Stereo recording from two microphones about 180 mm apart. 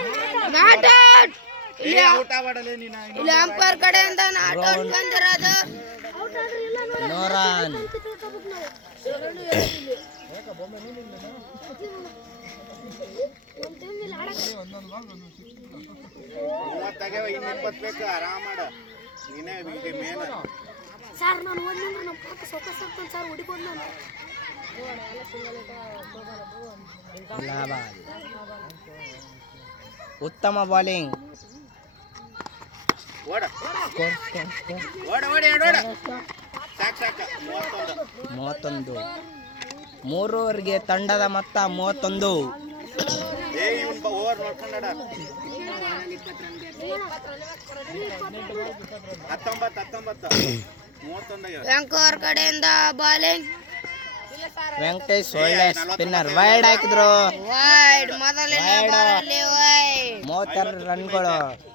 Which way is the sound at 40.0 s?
30° left (ahead or behind).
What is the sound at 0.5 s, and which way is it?
Speech, 90° right.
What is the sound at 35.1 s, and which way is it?
Speech, 60° right (ahead or behind).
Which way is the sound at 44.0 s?
55° right (ahead or behind).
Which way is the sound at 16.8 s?
65° right (ahead or behind).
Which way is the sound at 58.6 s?
40° left (ahead or behind).